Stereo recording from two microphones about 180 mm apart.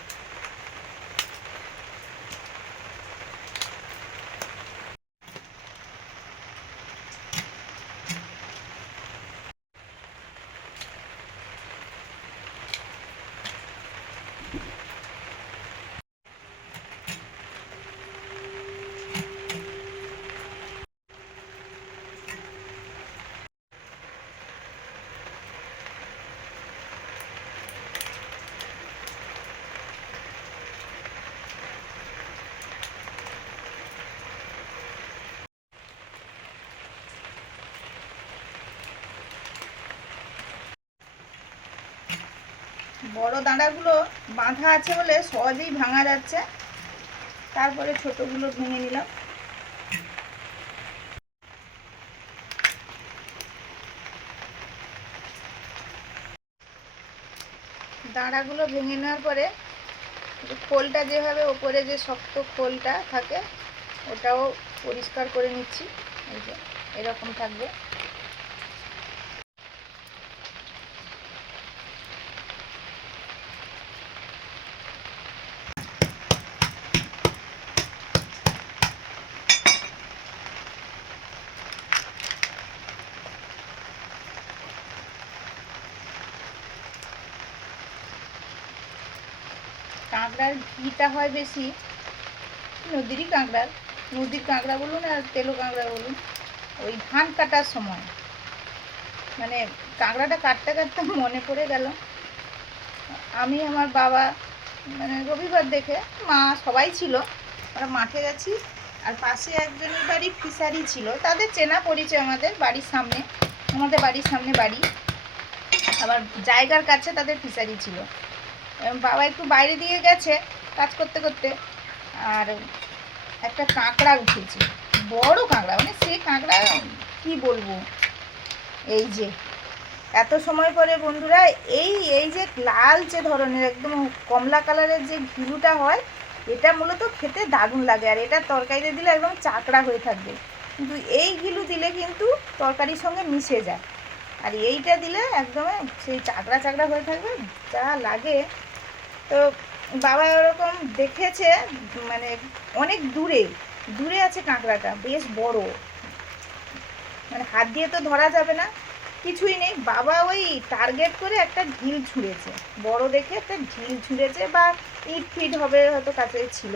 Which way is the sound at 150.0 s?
20° left (ahead or behind).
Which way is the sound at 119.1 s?
20° left (ahead or behind).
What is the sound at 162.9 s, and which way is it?
Speech, 10° left (ahead or behind).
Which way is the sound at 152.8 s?
15° left (ahead or behind).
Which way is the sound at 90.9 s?
10° left (ahead or behind).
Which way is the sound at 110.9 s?
10° left (ahead or behind).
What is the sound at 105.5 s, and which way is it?
Speech, 20° left (ahead or behind).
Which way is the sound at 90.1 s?
15° left (ahead or behind).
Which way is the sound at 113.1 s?
30° left (ahead or behind).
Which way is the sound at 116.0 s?
15° left (ahead or behind).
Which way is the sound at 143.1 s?
15° left (ahead or behind).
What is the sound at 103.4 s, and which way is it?
A woman's voice, 15° left (ahead or behind).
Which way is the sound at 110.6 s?
15° right (ahead or behind).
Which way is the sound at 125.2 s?
15° left (ahead or behind).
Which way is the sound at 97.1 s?
10° left (ahead or behind).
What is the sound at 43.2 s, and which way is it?
Speech, 20° left (ahead or behind).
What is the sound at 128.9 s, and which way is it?
A child's voice, 20° left (ahead or behind).